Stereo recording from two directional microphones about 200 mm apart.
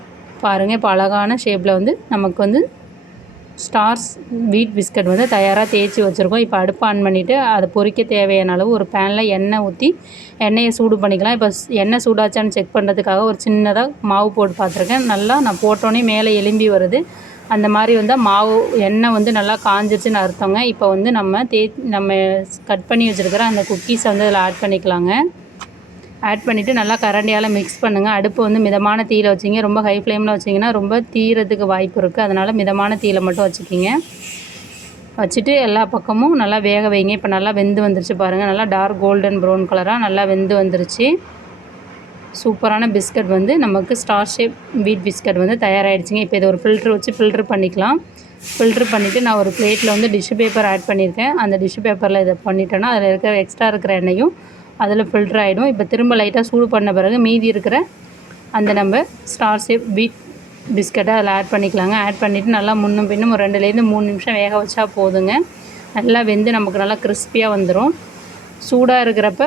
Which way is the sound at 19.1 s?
15° right (ahead or behind).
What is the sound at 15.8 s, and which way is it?
Speech, 5° left (ahead or behind).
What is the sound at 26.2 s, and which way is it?
A woman's voice, 5° right (ahead or behind).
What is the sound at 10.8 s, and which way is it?
Speech, 15° right (ahead or behind).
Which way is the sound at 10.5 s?
5° left (ahead or behind).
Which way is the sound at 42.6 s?
Centre (ahead or behind).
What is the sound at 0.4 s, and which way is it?
Speech, 20° right (ahead or behind).